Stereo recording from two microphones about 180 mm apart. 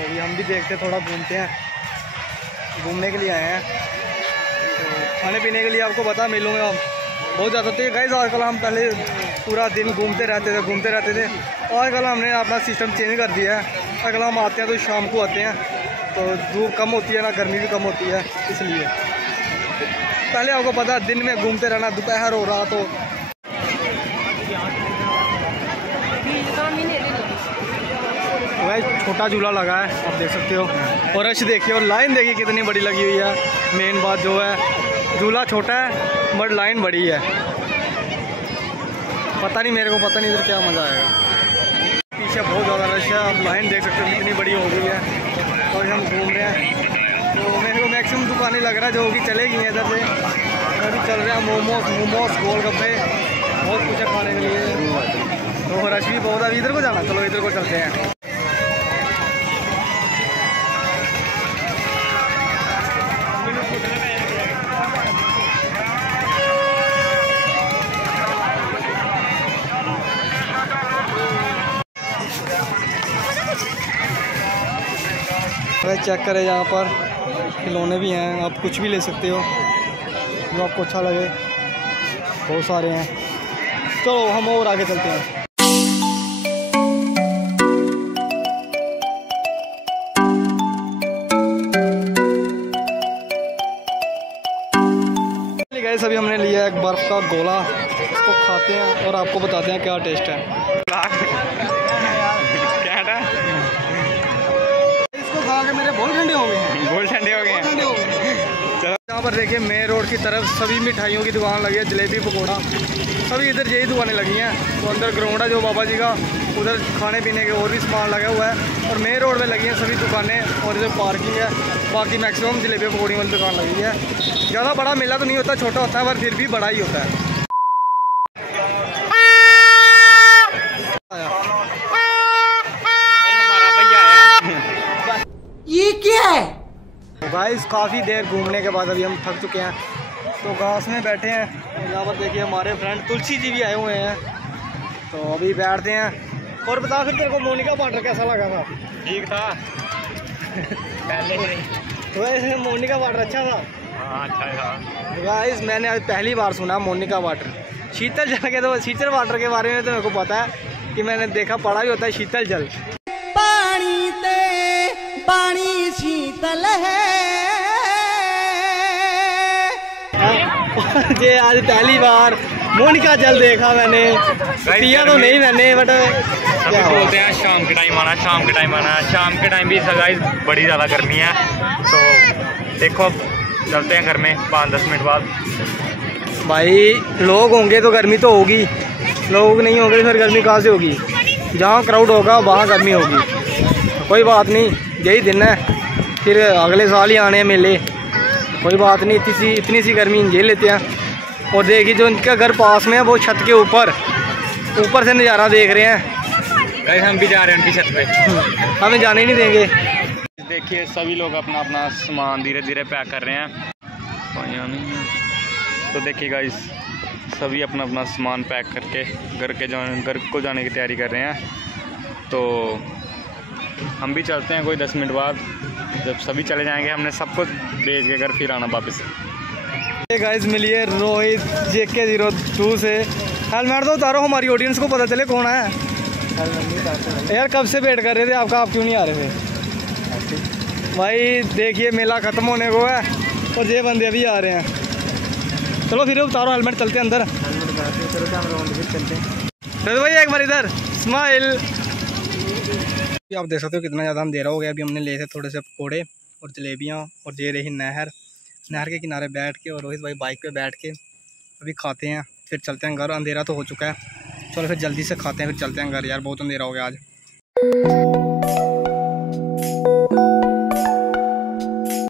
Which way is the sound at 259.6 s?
10° right (ahead or behind).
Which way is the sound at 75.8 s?
Centre (ahead or behind).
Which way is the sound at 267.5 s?
Centre (ahead or behind).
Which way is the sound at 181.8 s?
45° left (ahead or behind).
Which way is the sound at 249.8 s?
5° left (ahead or behind).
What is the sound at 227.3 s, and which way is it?
Speech, 25° left (ahead or behind).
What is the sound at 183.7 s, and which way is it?
Speech, 15° left (ahead or behind).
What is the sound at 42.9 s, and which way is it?
Speech, 20° left (ahead or behind).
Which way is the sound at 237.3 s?
25° left (ahead or behind).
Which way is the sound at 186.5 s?
5° left (ahead or behind).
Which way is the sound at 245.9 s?
40° left (ahead or behind).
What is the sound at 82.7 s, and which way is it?
Speech, 25° left (ahead or behind).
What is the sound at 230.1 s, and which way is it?
Speech, 15° left (ahead or behind).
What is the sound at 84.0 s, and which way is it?
Speech, 35° left (ahead or behind).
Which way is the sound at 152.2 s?
35° right (ahead or behind).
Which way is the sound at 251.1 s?
5° left (ahead or behind).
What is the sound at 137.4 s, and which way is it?
A man's voice, 15° left (ahead or behind).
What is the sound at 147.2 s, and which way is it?
Speech, 35° right (ahead or behind).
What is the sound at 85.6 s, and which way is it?
Music, centre (ahead or behind).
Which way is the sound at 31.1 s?
20° left (ahead or behind).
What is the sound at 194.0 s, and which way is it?
Speech, 10° left (ahead or behind).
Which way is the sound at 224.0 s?
20° left (ahead or behind).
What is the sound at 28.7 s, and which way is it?
A man's voice, 10° left (ahead or behind).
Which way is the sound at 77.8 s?
Centre (ahead or behind).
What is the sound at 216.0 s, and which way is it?
Speech, 10° left (ahead or behind).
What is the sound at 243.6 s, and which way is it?
Speech, 50° left (ahead or behind).